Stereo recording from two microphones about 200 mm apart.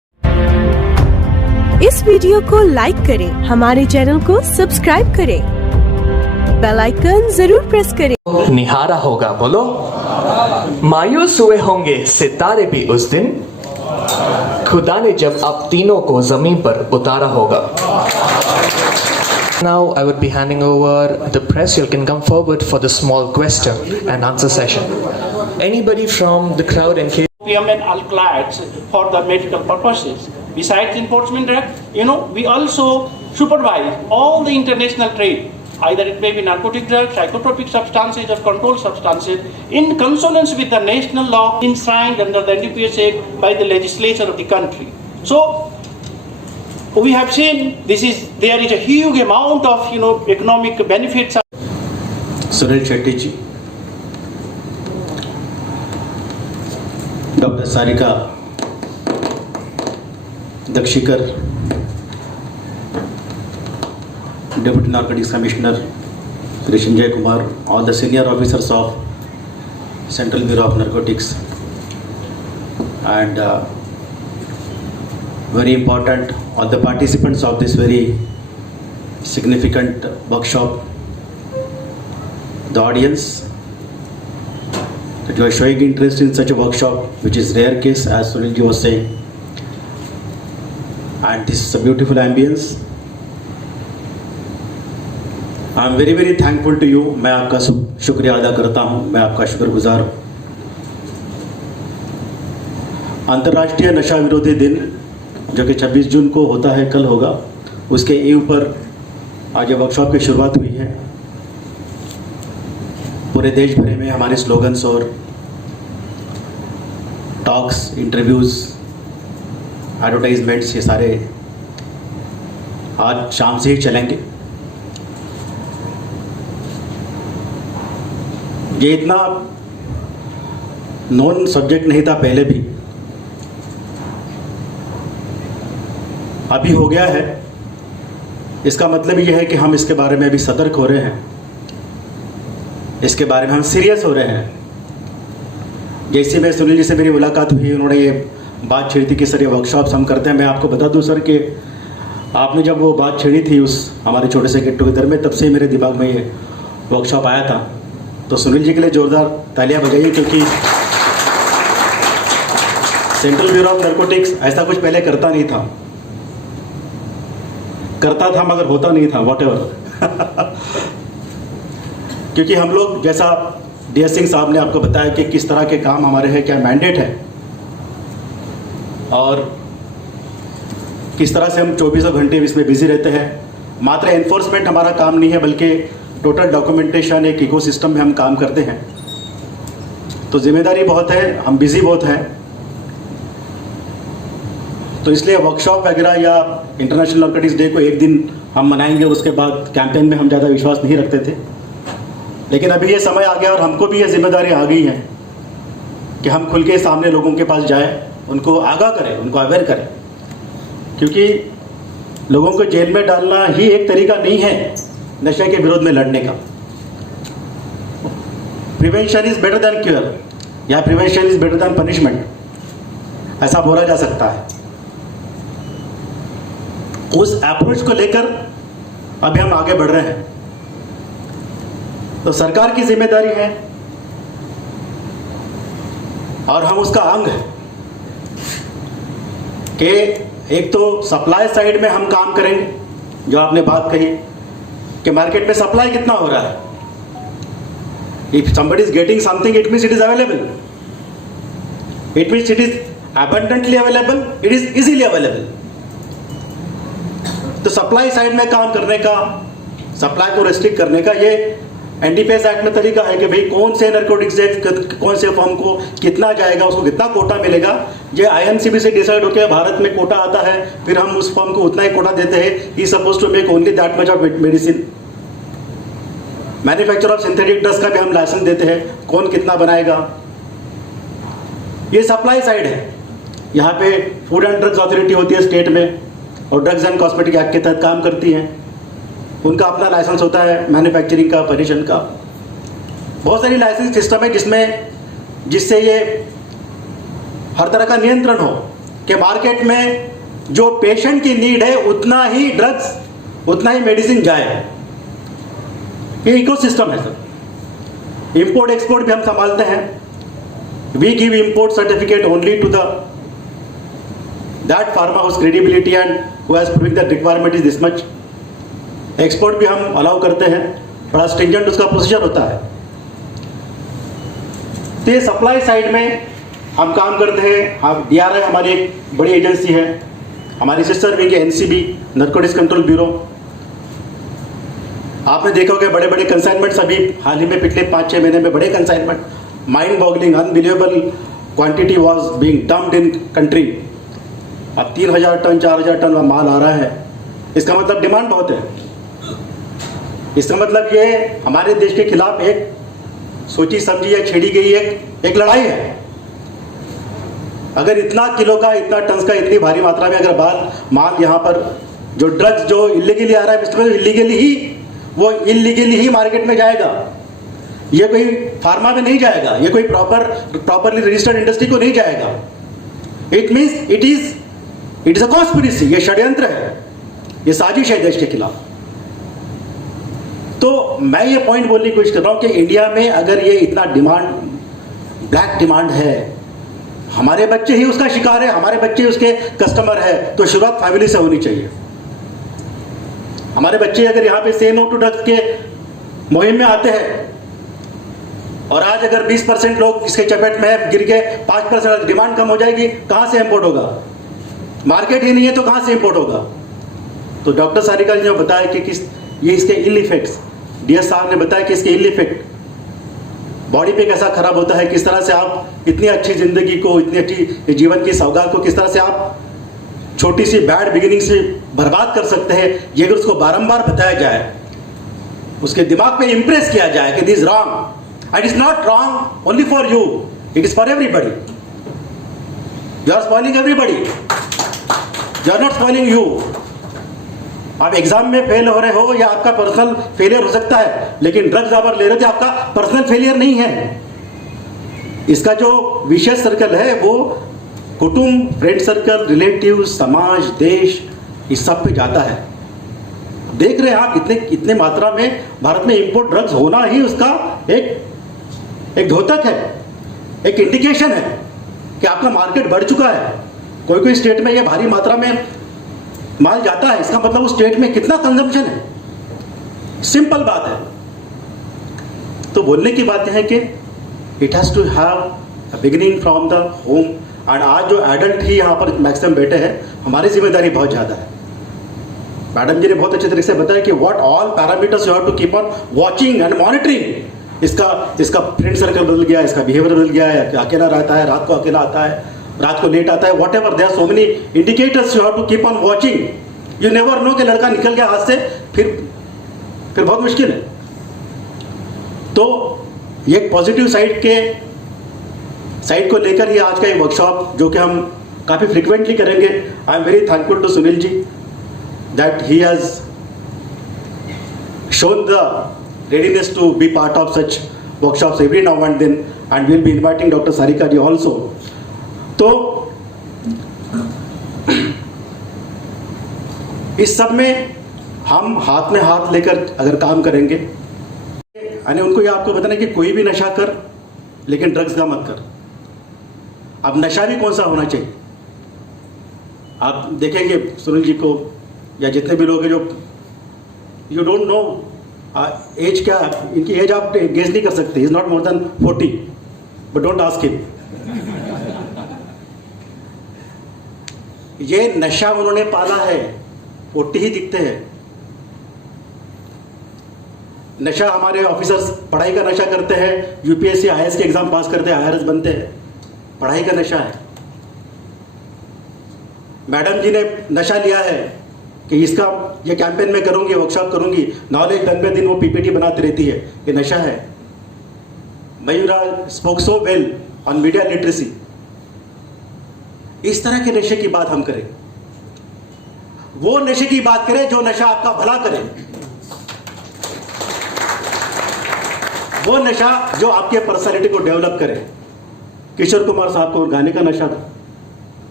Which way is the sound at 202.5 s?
45° right (ahead or behind).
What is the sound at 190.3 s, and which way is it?
A man's voice, 50° right (ahead or behind).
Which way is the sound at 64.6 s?
55° right (ahead or behind).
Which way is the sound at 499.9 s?
55° right (ahead or behind).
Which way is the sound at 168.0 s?
55° right (ahead or behind).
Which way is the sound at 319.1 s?
55° right (ahead or behind).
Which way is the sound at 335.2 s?
55° right (ahead or behind).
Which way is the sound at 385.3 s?
55° right (ahead or behind).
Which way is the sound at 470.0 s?
55° right (ahead or behind).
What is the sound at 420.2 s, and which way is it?
A man's voice, 55° right (ahead or behind).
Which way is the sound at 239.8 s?
55° right (ahead or behind).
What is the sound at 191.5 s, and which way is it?
A man's voice, 50° right (ahead or behind).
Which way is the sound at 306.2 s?
55° right (ahead or behind).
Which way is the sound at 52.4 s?
55° right (ahead or behind).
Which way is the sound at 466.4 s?
55° right (ahead or behind).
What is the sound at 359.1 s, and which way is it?
A man's voice, 55° right (ahead or behind).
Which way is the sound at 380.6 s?
55° right (ahead or behind).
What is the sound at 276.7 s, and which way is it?
A man's voice, 55° right (ahead or behind).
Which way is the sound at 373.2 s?
55° right (ahead or behind).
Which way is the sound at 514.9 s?
55° right (ahead or behind).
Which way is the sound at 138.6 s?
55° right (ahead or behind).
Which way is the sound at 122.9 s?
55° right (ahead or behind).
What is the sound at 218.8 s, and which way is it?
A man's voice, 55° right (ahead or behind).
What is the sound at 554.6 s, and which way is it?
A man's voice, 55° right (ahead or behind).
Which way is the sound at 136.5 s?
55° right (ahead or behind).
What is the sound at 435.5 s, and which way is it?
A man's voice, 55° right (ahead or behind).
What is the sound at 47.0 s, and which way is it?
A man's voice, 35° right (ahead or behind).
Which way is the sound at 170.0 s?
55° right (ahead or behind).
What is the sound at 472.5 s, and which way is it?
A man's voice, 55° right (ahead or behind).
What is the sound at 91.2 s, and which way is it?
A man's voice, 55° right (ahead or behind).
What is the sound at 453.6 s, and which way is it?
A man's voice, 55° right (ahead or behind).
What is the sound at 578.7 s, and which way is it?
A man's voice, 55° right (ahead or behind).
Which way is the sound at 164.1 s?
55° right (ahead or behind).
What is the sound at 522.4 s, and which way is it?
A man's voice, 55° right (ahead or behind).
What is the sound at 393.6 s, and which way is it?
A man's voice, 55° right (ahead or behind).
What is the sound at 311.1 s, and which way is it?
A man's voice, 55° right (ahead or behind).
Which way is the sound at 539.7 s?
55° right (ahead or behind).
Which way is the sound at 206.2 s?
45° right (ahead or behind).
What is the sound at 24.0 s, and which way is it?
A man's voice, 50° right (ahead or behind).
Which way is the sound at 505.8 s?
55° right (ahead or behind).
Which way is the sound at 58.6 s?
55° right (ahead or behind).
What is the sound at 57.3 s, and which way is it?
A man's voice, 55° right (ahead or behind).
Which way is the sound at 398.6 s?
55° right (ahead or behind).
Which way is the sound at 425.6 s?
55° right (ahead or behind).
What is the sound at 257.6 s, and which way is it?
A man's voice, 55° right (ahead or behind).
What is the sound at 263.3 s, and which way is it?
A man's voice, 55° right (ahead or behind).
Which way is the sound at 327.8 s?
30° right (ahead or behind).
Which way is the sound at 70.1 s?
55° right (ahead or behind).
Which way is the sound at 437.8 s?
55° right (ahead or behind).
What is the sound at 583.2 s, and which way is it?
A man's voice, 55° right (ahead or behind).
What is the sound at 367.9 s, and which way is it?
A man's voice, 55° right (ahead or behind).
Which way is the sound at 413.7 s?
55° right (ahead or behind).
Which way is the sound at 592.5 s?
55° right (ahead or behind).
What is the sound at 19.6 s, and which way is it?
Speech, 50° right (ahead or behind).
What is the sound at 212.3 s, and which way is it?
A man's voice, 50° right (ahead or behind).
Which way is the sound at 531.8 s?
55° right (ahead or behind).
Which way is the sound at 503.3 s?
55° right (ahead or behind).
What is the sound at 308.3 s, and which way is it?
A man's voice, 55° right (ahead or behind).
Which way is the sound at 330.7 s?
45° right (ahead or behind).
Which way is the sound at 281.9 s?
55° right (ahead or behind).